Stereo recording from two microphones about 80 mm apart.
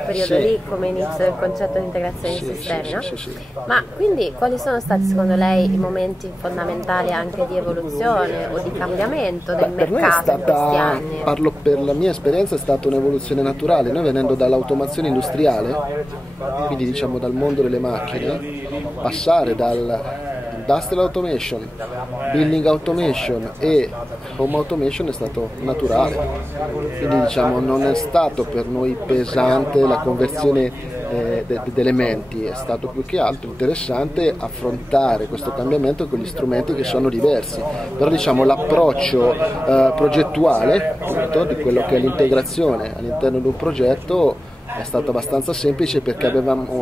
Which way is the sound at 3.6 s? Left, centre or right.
Centre.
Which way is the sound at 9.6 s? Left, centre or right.
Centre.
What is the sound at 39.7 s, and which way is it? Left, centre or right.
Speech, centre.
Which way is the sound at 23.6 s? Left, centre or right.
Centre.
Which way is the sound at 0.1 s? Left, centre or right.
Centre.